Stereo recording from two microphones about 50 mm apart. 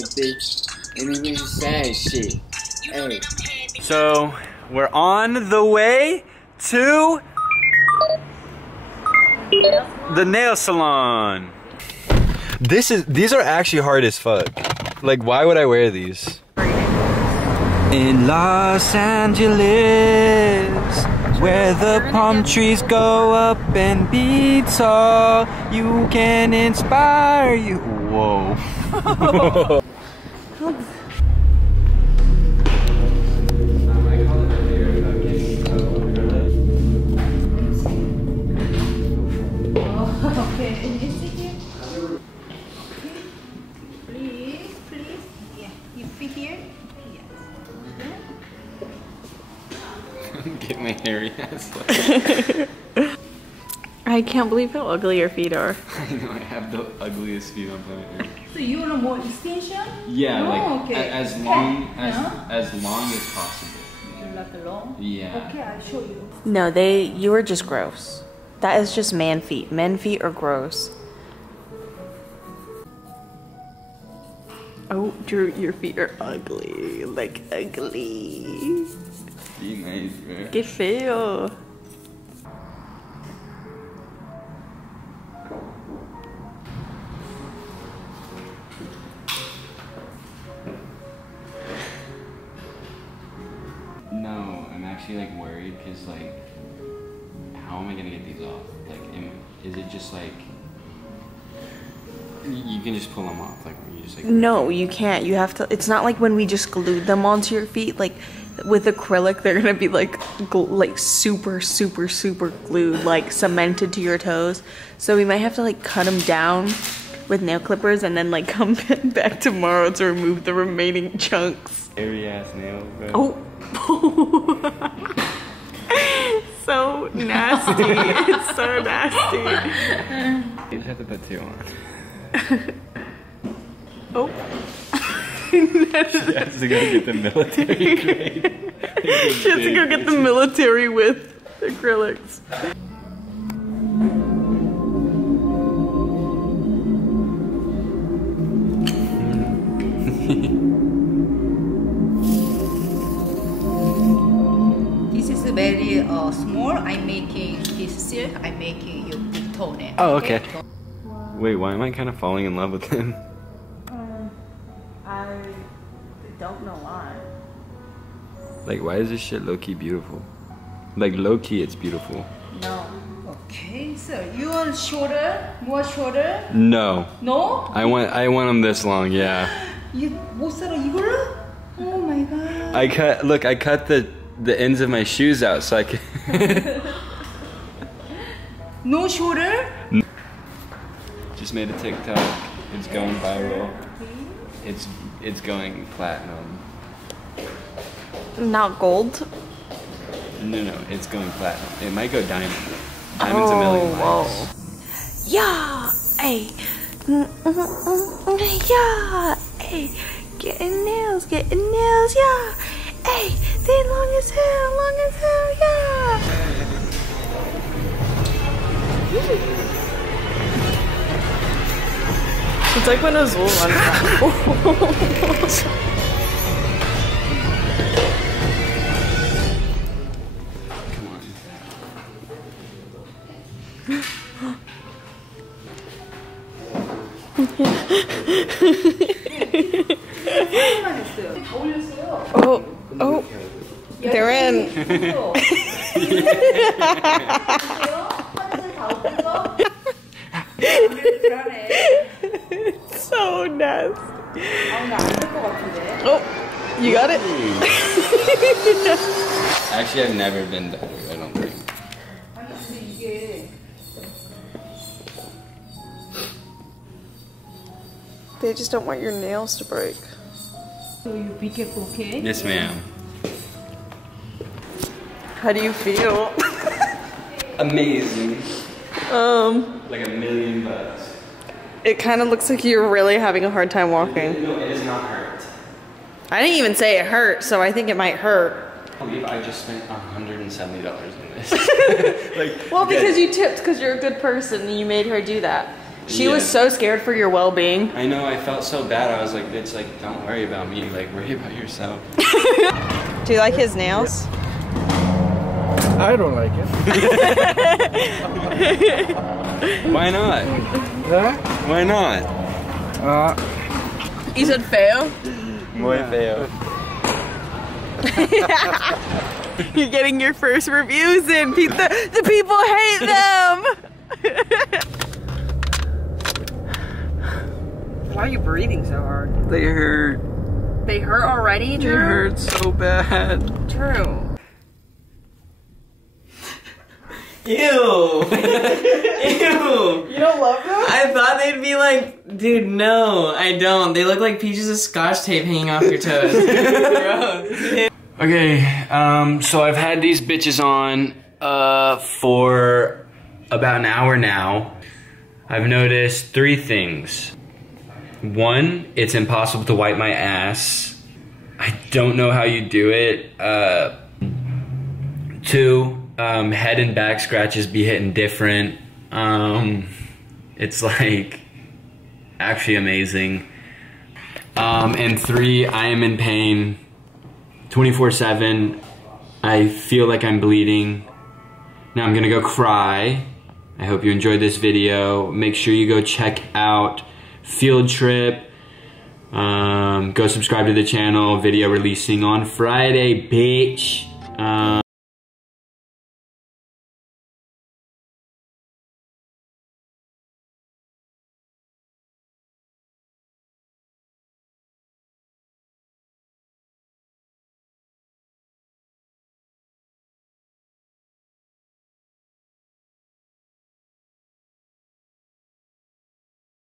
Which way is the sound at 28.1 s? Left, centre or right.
Right.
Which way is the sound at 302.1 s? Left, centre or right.
Centre.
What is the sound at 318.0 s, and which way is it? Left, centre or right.
Speech, centre.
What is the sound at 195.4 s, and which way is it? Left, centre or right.
Speech, centre.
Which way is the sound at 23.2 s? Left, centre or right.
Centre.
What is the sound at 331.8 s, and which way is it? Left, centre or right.
Speech, centre.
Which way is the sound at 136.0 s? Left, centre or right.
Right.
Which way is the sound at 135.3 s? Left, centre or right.
Right.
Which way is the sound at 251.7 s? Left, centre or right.
Centre.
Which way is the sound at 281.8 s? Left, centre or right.
Centre.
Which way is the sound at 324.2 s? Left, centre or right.
Centre.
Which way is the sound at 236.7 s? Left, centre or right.
Centre.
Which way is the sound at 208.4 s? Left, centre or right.
Centre.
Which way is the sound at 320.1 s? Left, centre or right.
Centre.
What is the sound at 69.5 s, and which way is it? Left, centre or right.
Speech, centre.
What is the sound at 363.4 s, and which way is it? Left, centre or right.
A man's voice, centre.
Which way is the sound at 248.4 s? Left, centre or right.
Centre.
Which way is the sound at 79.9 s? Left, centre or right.
Right.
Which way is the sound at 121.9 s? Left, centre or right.
Right.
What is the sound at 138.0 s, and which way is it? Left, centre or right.
Speech, centre.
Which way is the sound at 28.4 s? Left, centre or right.
Centre.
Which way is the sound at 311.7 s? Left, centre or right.
Centre.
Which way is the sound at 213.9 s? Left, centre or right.
Right.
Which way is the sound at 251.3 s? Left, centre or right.
Left.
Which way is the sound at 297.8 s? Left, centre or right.
Centre.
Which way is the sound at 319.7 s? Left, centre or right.
Centre.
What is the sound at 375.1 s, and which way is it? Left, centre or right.
Speech, centre.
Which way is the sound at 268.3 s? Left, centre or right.
Centre.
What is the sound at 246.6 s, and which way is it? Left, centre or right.
Laughter, centre.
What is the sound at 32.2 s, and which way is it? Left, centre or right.
Music, centre.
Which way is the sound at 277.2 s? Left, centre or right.
Centre.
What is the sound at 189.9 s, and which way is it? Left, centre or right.
Speech, centre.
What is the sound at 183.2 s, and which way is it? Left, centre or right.
A man's voice, centre.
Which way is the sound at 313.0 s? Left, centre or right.
Right.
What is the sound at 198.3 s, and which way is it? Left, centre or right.
Speech, centre.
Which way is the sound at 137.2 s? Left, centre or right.
Right.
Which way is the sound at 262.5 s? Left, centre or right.
Centre.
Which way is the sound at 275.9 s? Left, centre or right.
Centre.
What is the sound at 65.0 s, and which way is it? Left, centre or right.
Speech, centre.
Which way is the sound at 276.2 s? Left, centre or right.
Centre.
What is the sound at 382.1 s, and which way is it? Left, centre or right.
Speech, centre.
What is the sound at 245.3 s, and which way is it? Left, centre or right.
Speech, centre.